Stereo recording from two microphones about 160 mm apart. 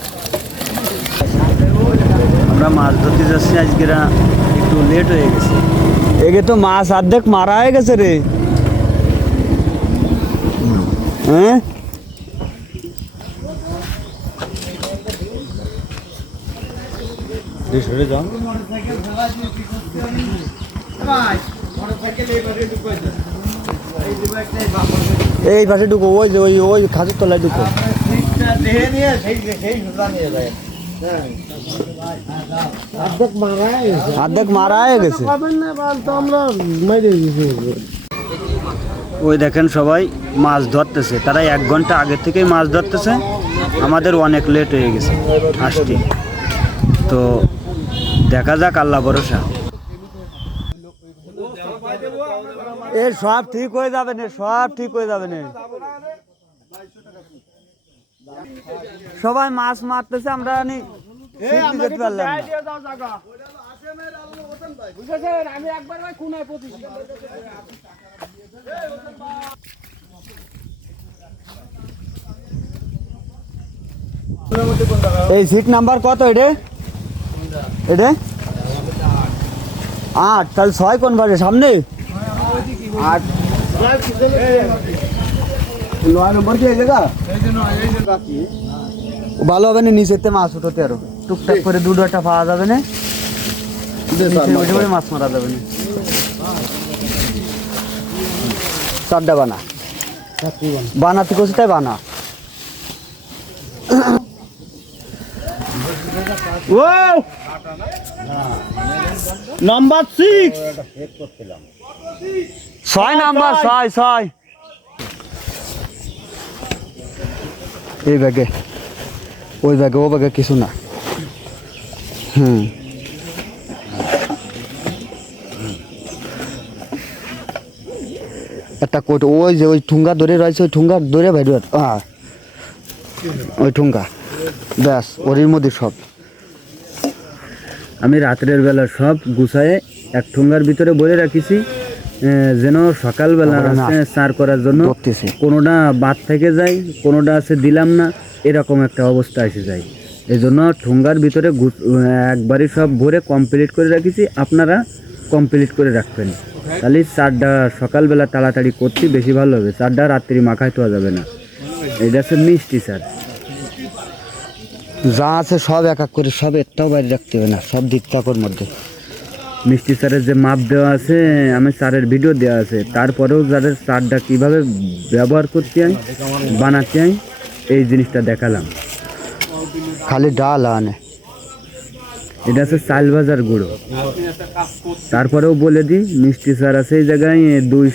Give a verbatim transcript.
আমরা মাছ ধরতে যাচ্ছি আজকে একটু লেট হয়ে গেছে। এগে তো মাছ অর্ধেক মারা হয়ে গেছে রে। হ্যাঁ সরে যাও। এই পাশে ঢুকো, ওই যে ওই ওই খাঁচের তলায় ঢুকো। অর্ধেক মারা হয়ে গেছে। ওই দেখেন সবাই মাছ ধরতেছে, তারা এক ঘন্টা আগে থেকেই মাছ ধরতেছে। আমাদের অনেক লেট হয়ে গেছে আসতে, তো দেখা যাক, আল্লাহ ভরসা। এ সব ঠিক হয়ে যাবে না, সব ঠিক হয়ে যাবে না। সবাই মাছ মারতেছে, আমরা এই সিট নাম্বার কত? এটা এটা আট, তাহলে ছয় কোন বাজে সামনে? আট নয় নম্বর কি এই জায়গা ভালো হবে না? নিচেতে মাছ উঠোতে আরো টুকটাক করে দুটো একটা পাওয়া যাবে না, মাছ মারা যাবে না। চারটা বানা বানাতে করছি, তাই বানা। ও নাম্বার সিক্স, ছয় নাম্বার, ছয় ছয় এই ব্যাগে, ওই ব্যাগে, ও ব্যাগে কিছু না। হুম একটা কোট, ওই যে ওই ঠুঙ্গা ধরে রয়েছে, ওই ঠুঙ্গা ধরে ভাই, হ্যাঁ ওই ঠুঙ্গা, ব্যাস ওর মধ্যে সব। আমি রাত্রের বেলা সব গুছায়ে এক ঠুঙ্গার ভিতরে বলে রাখিছি, যেন সকালবেলা চার করার জন্য কোনোটা বাদ থেকে যায়, কোনোটা আছে দিলাম না, এরকম একটা অবস্থা এসে যায়। এই জন্য ঠুঙ্গার ভিতরে একবারই সব ভরে কমপ্লিট করে রাখিছি। আপনারা কমপ্লিট করে রাখবেন, তাহলে চারটা সকালবেলা তাড়াতাড়ি করতে বেশি ভালো হবে। চারটা রাত্রি মাখায় তোয়া যাবে না। এটা হচ্ছে মিষ্টি স্যার, যা আছে সব এক এক করে, সব একটাও বাইরে রাখতে হবে না, সব দিকটাকর মধ্যে। মিষ্টি স্যারের যে মাপ দেওয়া আছে, আমি স্যারের ভিডিও দেওয়া আছে, তারপরেও যাদের চারটা কীভাবে ব্যবহার করতে হয়, বানাতে হয়, এই জিনিসটা দেখালাম। খালি ডাল আনে, এটা আছে চাল ভাজার গুঁড়ো। তারপরেও বলে দিই, মিষ্টি স্যার আছে এই জায়গায় দুই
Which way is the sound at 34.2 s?
35° right (ahead or behind).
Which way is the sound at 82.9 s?
5° right (ahead or behind).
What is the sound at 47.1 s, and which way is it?
Speech, centre (ahead or behind).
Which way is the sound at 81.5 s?
35° right (ahead or behind).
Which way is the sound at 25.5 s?
20° right (ahead or behind).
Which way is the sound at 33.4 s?
55° right (ahead or behind).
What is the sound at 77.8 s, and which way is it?
Speech, 25° right (ahead or behind).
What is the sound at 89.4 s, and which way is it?
A man's voice, 35° right (ahead or behind).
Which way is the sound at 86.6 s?
25° left (ahead or behind).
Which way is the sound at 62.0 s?
Centre (ahead or behind).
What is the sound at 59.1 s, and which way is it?
A man's voice, 15° right (ahead or behind).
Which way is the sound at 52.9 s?
25° right (ahead or behind).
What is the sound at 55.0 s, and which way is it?
Speech, 20° left (ahead or behind).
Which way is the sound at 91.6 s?
15° right (ahead or behind).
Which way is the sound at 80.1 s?
20° right (ahead or behind).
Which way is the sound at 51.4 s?
75° right (ahead or behind).